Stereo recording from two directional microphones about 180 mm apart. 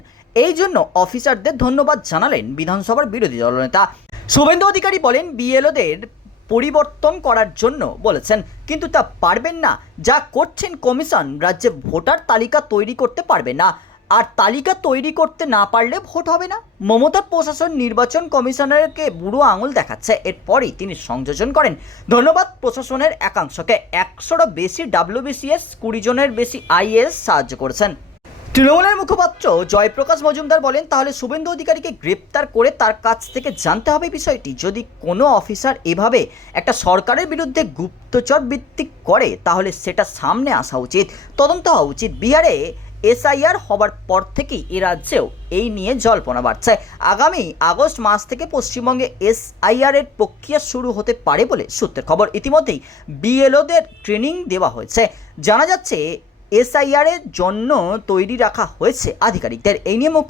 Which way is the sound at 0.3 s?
25° left (ahead or behind).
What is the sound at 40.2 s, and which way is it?
A woman's voice, 15° left (ahead or behind).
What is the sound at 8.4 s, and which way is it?
Speech, 15° left (ahead or behind).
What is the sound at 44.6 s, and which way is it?
A woman's voice, 10° left (ahead or behind).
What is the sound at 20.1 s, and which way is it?
Speech, 20° left (ahead or behind).